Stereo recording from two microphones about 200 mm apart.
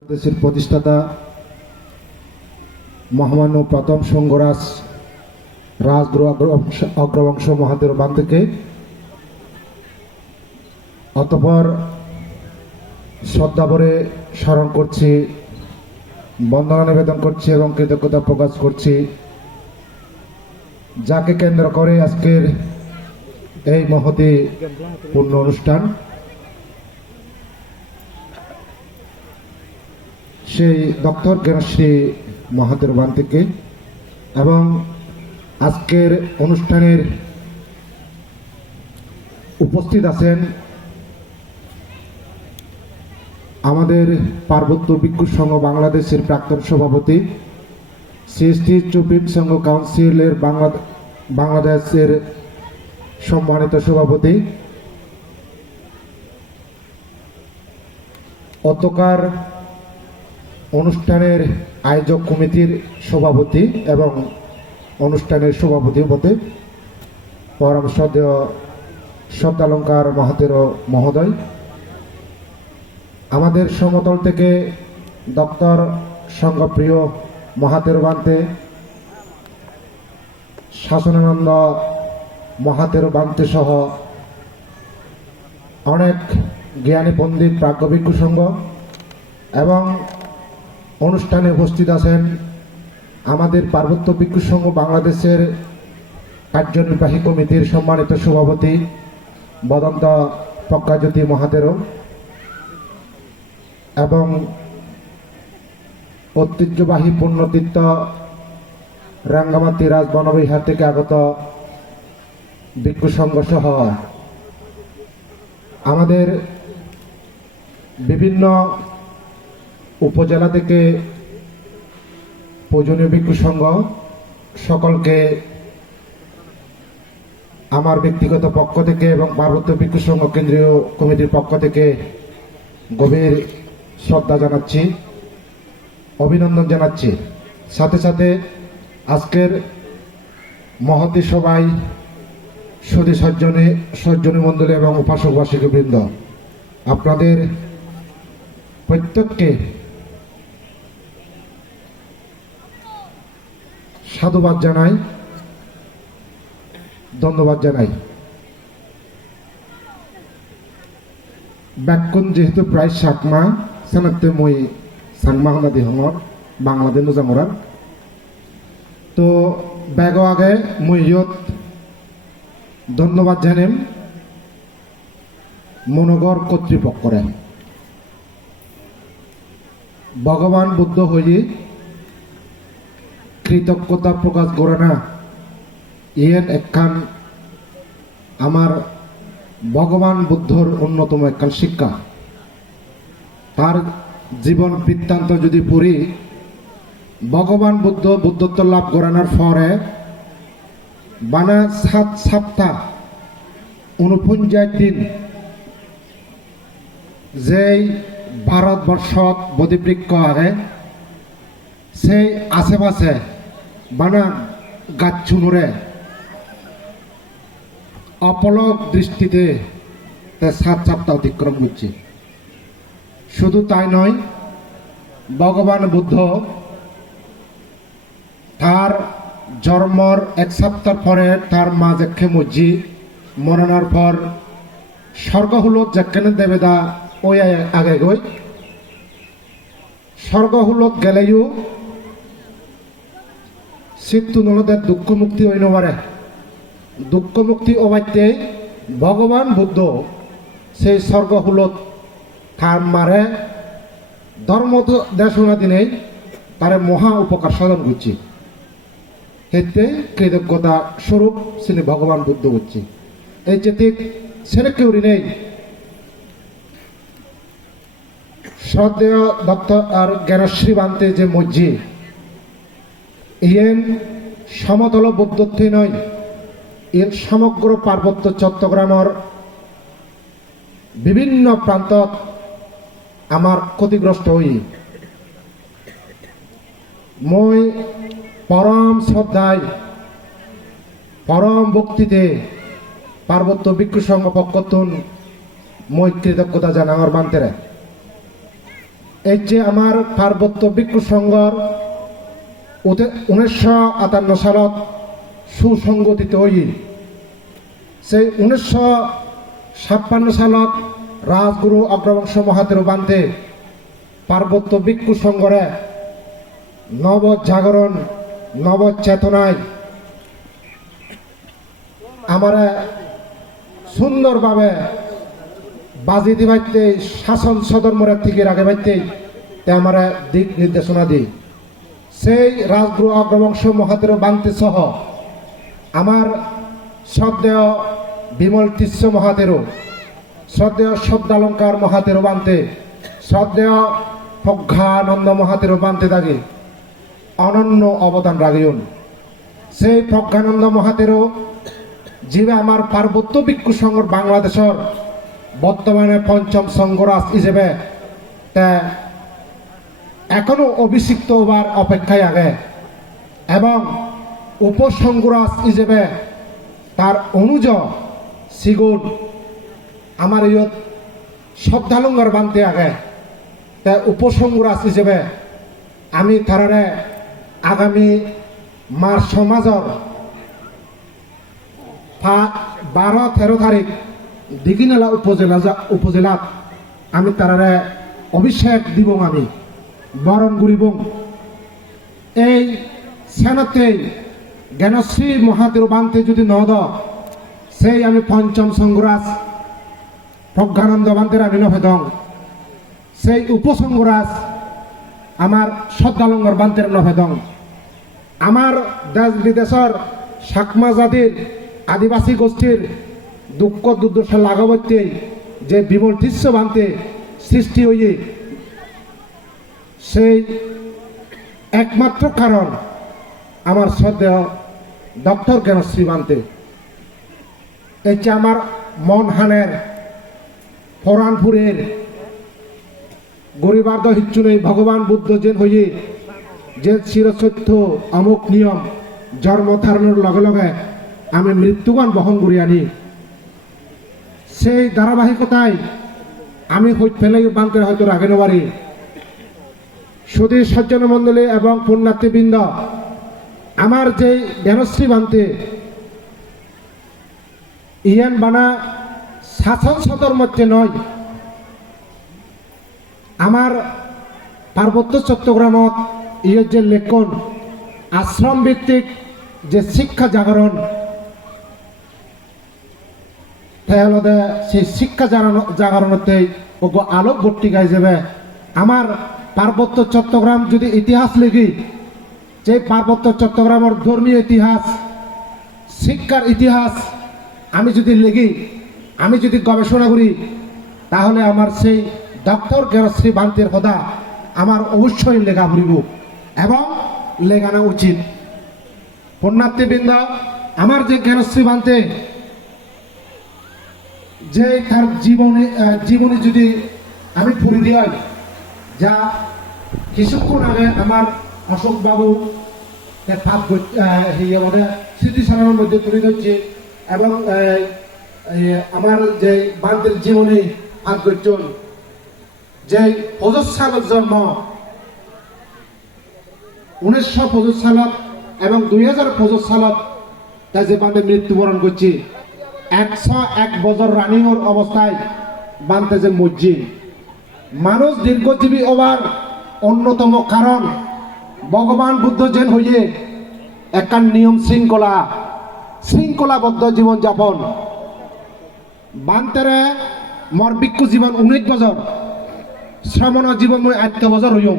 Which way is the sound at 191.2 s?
65° left (ahead or behind).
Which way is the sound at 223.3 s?
55° left (ahead or behind).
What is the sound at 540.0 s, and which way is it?
A man's voice, 20° right (ahead or behind).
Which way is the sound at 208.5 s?
55° left (ahead or behind).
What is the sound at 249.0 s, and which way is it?
Speech, 50° left (ahead or behind).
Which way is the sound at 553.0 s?
55° left (ahead or behind).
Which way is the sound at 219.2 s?
55° left (ahead or behind).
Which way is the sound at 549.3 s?
40° left (ahead or behind).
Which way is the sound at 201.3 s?
55° left (ahead or behind).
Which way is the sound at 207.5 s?
55° left (ahead or behind).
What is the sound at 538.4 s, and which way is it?
A man's voice, 35° right (ahead or behind).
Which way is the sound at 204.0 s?
55° left (ahead or behind).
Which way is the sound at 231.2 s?
45° left (ahead or behind).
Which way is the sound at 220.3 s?
55° left (ahead or behind).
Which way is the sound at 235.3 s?
45° left (ahead or behind).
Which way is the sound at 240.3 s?
50° left (ahead or behind).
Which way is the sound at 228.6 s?
50° left (ahead or behind).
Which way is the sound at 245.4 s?
45° left (ahead or behind).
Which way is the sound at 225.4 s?
50° left (ahead or behind).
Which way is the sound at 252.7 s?
40° left (ahead or behind).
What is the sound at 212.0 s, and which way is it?
A man's voice, 55° left (ahead or behind).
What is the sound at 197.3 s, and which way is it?
A man's voice, 65° left (ahead or behind).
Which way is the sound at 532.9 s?
40° right (ahead or behind).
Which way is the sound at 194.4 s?
55° left (ahead or behind).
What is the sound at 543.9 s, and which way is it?
A man's voice, centre (ahead or behind).